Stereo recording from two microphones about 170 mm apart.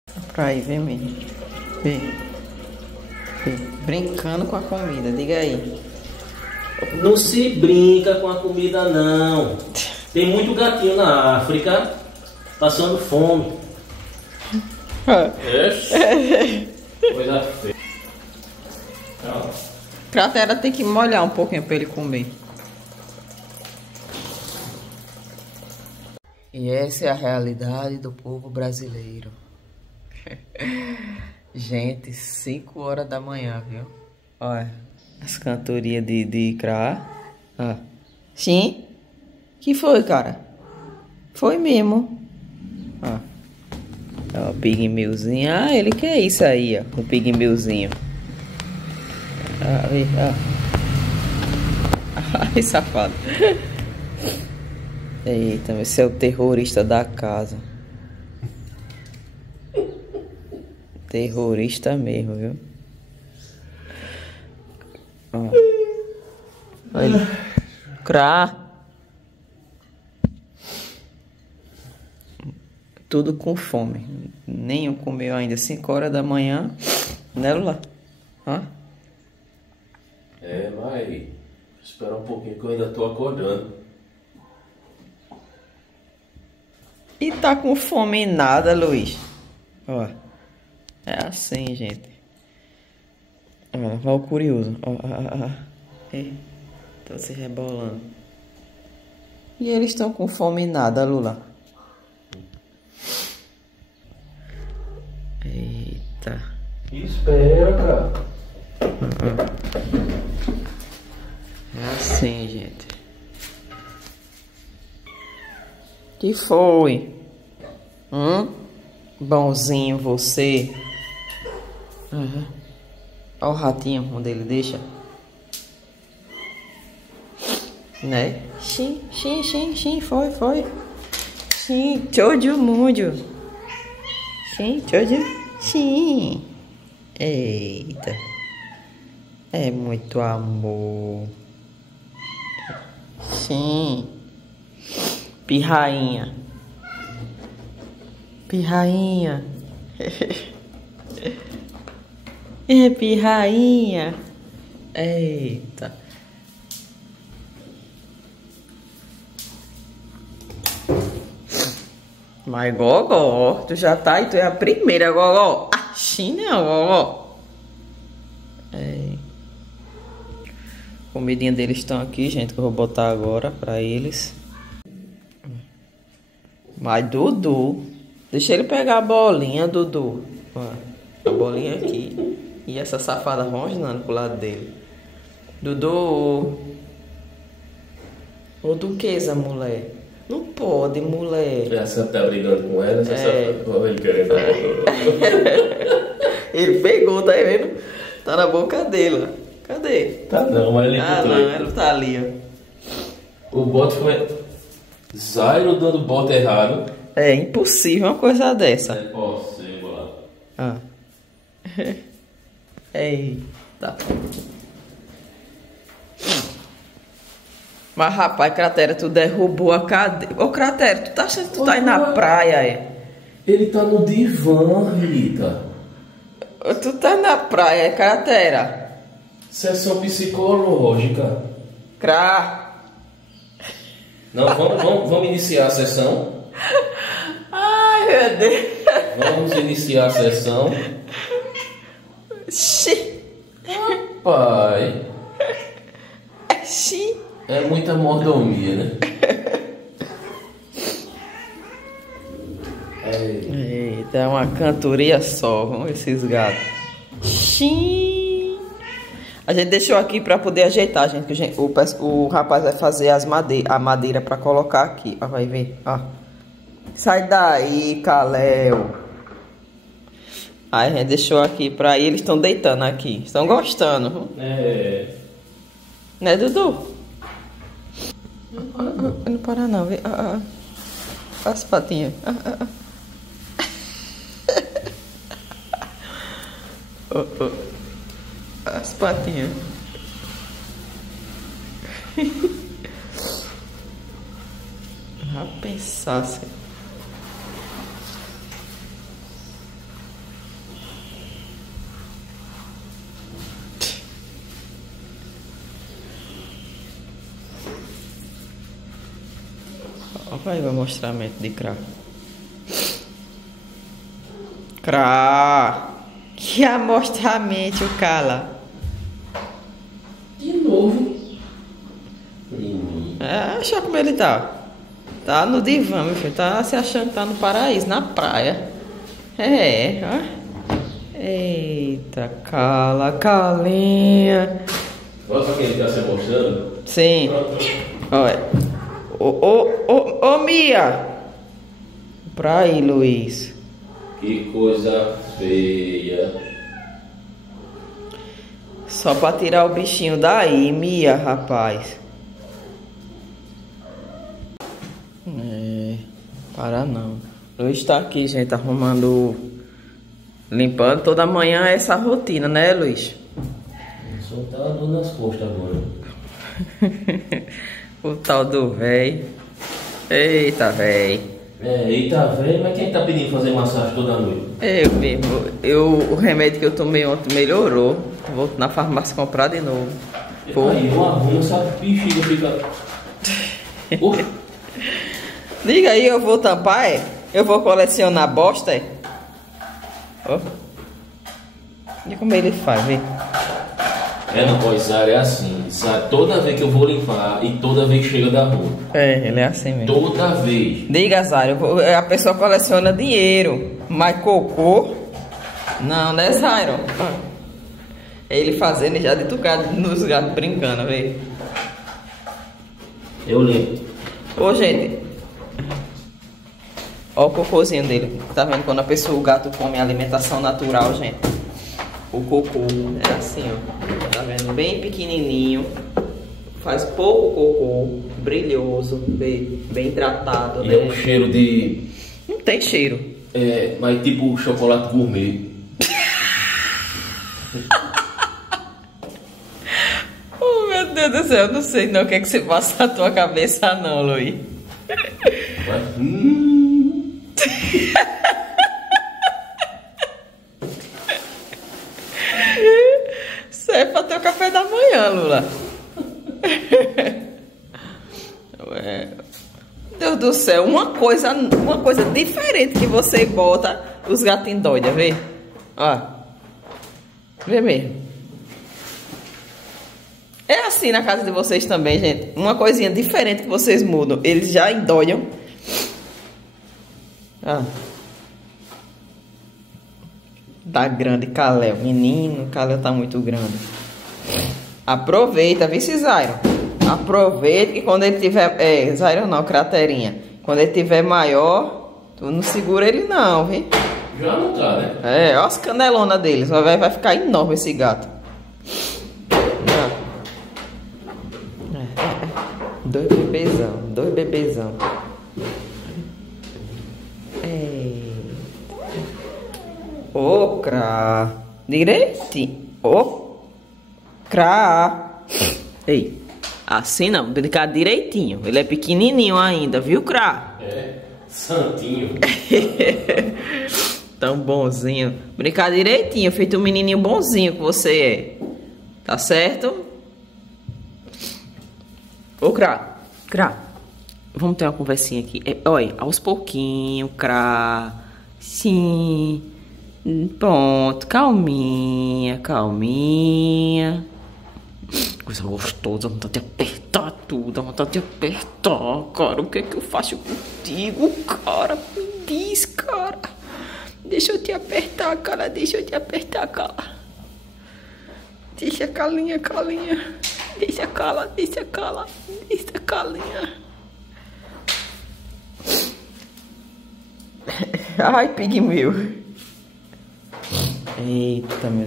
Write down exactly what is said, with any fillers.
Pra aí, vê mesmo. Vê. Vê. Brincando com a comida, diga aí. Não se brinca com a comida, não. Tem muito gatinho na África passando fome. É. Coisa feia. Cratera tem que molhar um pouquinho pra ele comer. E essa é a realidade do povo brasileiro. Gente, cinco horas da manhã, viu? Olha, as cantorias de, de Icra. Ah. Sim? Que foi, cara? Foi mesmo. Ah. Ó, o pigmeuzinho. Ah, ele quer isso aí, ó. O pigmeuzinho. Ah, vê, ah. Ai, safado. Eita, esse é o terrorista da casa. Terrorista mesmo, viu? Ó. Olha. Crá. Tudo com fome. Nenhum comeu ainda. cinco horas da manhã. Né, Lula? Hã? É, vai. Esperar um pouquinho que eu ainda tô acordando. E tá com fome em nada, Luiz. Ó. É assim, gente. Ó, vai o curioso. Ó, ó, ó. É. Tô se rebolando. E eles estão com fome em nada, Lula. Eita. Espera, cara. É assim, gente. Que foi? Hum? Bonzinho você. Uhum. Olha o ratinho onde ele deixa. Né? Sim, sim, sim, sim, foi, foi. Sim, todo mundo. Sim, todo. Sim. Eita. É muito amor. Sim. Pirrainha. Pirrainha. É, pirrainha. Eita. Mas, Gogó, tu já tá e tu é a primeira, Gogó. Assim não, Gogó. É. Comidinha deles estão aqui, gente, que eu vou botar agora pra eles. Mas, Dudu, deixa ele pegar a bolinha, Dudu. Ó, a bolinha aqui. E essa safada rosnando pro lado dele. Dudu. Ô, Duquesa, mulher. Não pode, mulher. Você tá brigando com ela? Você é. Sabe qual ele querendo dar. Ele pegou, tá vendo? Tá na boca dele, ó. Cadê? Tá não, mas ele Ah, não, ele tá ali, ó. O bote foi... Zairo dando bote errado. É impossível uma coisa dessa. É possível lá. Ah. Eita. Mas rapaz, Cratera, tu derrubou a cadeira. Ô Cratera, tu tá achando que tu Ô, tá aí na praia, é? Ele tá no divã, Rita. Tu tá na praia, Cratera. Sessão psicológica. Cra. Não, vamos, vamos, vamos iniciar a sessão. Ai, meu Deus. Vamos iniciar a sessão. Xi. Pai. Xi. É muita mordomia, né? Eita, é uma cantoria só, vamos esses gatos. Xim. A gente deixou aqui pra poder ajeitar, gente, que a gente, o, o rapaz vai fazer as made a madeira pra colocar aqui. Ó, vai ver, ó. Sai daí, Caléu. Aí a gente deixou aqui pra ir, eles estão deitando aqui. Estão gostando. É. Né, Dudu? Ah, não para não, vê. Ah, ah. As patinhas. Ah, ah, ah. Oh, oh. As patinhas. Já pensasse. O, vai, vou mostrar a mente de Cra. Cra! Que amostramento, cala. De novo. É, achou como ele tá. Tá no divã, meu filho. Tá se achando que tá no paraíso, na praia. É, ó. Eita, cala, calinha. Olha só quem ele tá se mostrando. Sim. Olha. Ô, ô, ô, ô, Mia. Pra aí, Luiz. Que coisa feia. Só pra tirar o bichinho daí, Mia, rapaz. É, para não. Luiz tá aqui, gente, arrumando, limpando toda manhã essa rotina, né, Luiz? Só tá dor nas costas agora. O tal do véi. Eita, véi. É, eita, velho, mas quem tá pedindo fazer massagem toda noite? Eu mesmo. Eu, o remédio que eu tomei ontem melhorou. Vou na farmácia comprar de novo. Pô. Aí, eu arrumo, sabe? Bexiga fica. uh. Diga aí, eu vou tampar, é? Eu vou colecionar bosta, é? Ó. E como ele faz, vê? É, não pode, Sara, é assim, sabe? Toda vez que eu vou limpar e toda vez que chega da rua. É, ele é assim mesmo. Toda vez. Diga, Zara, a pessoa coleciona dinheiro, mas cocô? Não, né, Zairo? Ele fazendo já de tucado nos gatos brincando, vê? Eu limpo. Ô, gente. Ó o cocôzinho dele. Tá vendo quando a pessoa, o gato come alimentação natural, gente? O cocô é assim, ó. Tá vendo? Bem pequenininho. Faz pouco cocô. Brilhoso. Bem, bem tratado, e né? É um cheiro de... Não tem cheiro. É, mas tipo chocolate gourmet. Oh, meu Deus do céu. Eu não sei não o que é que você passa na tua cabeça não, Luiz. Mas, hum... Isso é pra ter o café da manhã, Lula. Ué. Deus do céu, uma coisa, uma coisa diferente que você bota os gatinhos doidos, vê? Ó. Vê mesmo. É assim na casa de vocês também, gente. Uma coisinha diferente que vocês mudam. Eles já endoidam. Ó. Tá grande, Caléu. Menino, Caléu tá muito grande. Aproveita, viu, Zairo? Aproveita que quando ele tiver... É, Zairo não, Craterinha. Quando ele tiver maior, tu não segura ele não, viu? Já não tá, né? É, olha as canelonas deles. Vai, vai ficar enorme esse gato. É, é, é. Dois bebezão, dois bebezão. Ô, Cra. Direitinho. Ô, Cra. Ei, assim não, tem que ficar direitinho. Ele é pequenininho ainda, viu, Cra? É, santinho. Tão bonzinho. Brincar direitinho, feito um menininho bonzinho que você é. Tá certo? Ô, Cra. Cra. Vamos ter uma conversinha aqui. É, olha, aos pouquinhos, Cra. Sim. Pronto, calminha, calminha. Coisa gostosa, vontade de apertar tudo, vontade de apertar, cara. O que é que eu faço contigo, cara? Me diz, cara. Deixa eu te apertar, cara. Deixa eu te apertar, cara. Deixa calinha, calinha. Deixa cala, deixa cala, deixa calinha. Ai, pigmeu. Eita, meu.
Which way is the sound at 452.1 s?
5° left (ahead or behind).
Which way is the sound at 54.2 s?
10° right (ahead or behind).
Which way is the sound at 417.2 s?
5° left (ahead or behind).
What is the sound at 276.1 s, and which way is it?
A man's voice, 5° left (ahead or behind).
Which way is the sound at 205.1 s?
25° left (ahead or behind).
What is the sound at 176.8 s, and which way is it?
Speech, 5° left (ahead or behind).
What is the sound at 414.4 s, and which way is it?
A man's voice, 10° left (ahead or behind).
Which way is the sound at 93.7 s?
15° left (ahead or behind).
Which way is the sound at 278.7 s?
5° right (ahead or behind).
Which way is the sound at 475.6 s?
Centre (ahead or behind).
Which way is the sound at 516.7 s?
Centre (ahead or behind).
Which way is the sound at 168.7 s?
Centre (ahead or behind).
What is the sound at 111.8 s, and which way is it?
Speech, 10° left (ahead or behind).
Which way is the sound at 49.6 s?
15° right (ahead or behind).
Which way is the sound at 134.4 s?
10° left (ahead or behind).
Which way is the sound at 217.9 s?
Centre (ahead or behind).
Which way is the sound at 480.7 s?
Centre (ahead or behind).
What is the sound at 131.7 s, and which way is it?
Speech, 15° left (ahead or behind).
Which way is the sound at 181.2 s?
5° left (ahead or behind).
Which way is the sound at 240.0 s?
40° right (ahead or behind).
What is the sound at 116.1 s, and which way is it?
Speech, 25° left (ahead or behind).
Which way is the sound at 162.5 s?
Centre (ahead or behind).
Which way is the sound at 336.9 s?
10° left (ahead or behind).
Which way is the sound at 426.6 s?
5° right (ahead or behind).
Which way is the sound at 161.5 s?
15° left (ahead or behind).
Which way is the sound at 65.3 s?
15° left (ahead or behind).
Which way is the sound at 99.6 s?
25° left (ahead or behind).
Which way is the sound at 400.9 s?
10° left (ahead or behind).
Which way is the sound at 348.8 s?
5° left (ahead or behind).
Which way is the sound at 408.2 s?
10° left (ahead or behind).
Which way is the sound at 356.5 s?
5° right (ahead or behind).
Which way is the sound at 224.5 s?
15° left (ahead or behind).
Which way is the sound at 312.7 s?
Centre (ahead or behind).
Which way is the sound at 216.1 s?
Centre (ahead or behind).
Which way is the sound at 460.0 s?
Centre (ahead or behind).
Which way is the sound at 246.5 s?
Centre (ahead or behind).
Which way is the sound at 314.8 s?
Centre (ahead or behind).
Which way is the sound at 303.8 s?
Centre (ahead or behind).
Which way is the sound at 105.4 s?
5° left (ahead or behind).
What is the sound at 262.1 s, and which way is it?
Speech, 20° left (ahead or behind).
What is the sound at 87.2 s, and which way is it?
A woman's voice, 5° left (ahead or behind).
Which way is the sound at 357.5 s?
45° left (ahead or behind).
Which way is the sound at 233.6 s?
10° right (ahead or behind).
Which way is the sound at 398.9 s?
15° left (ahead or behind).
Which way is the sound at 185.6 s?
5° left (ahead or behind).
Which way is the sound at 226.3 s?
5° right (ahead or behind).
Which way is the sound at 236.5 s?
10° right (ahead or behind).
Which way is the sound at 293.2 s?
25° left (ahead or behind).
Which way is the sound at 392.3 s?
5° left (ahead or behind).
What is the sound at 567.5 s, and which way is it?
A woman's voice, 10° left (ahead or behind).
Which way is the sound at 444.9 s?
5° left (ahead or behind).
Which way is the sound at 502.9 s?
5° left (ahead or behind).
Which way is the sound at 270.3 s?
5° left (ahead or behind).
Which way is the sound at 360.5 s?
10° left (ahead or behind).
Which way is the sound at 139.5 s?
10° left (ahead or behind).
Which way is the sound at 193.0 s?
5° left (ahead or behind).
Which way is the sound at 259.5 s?
10° left (ahead or behind).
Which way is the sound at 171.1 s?
Centre (ahead or behind).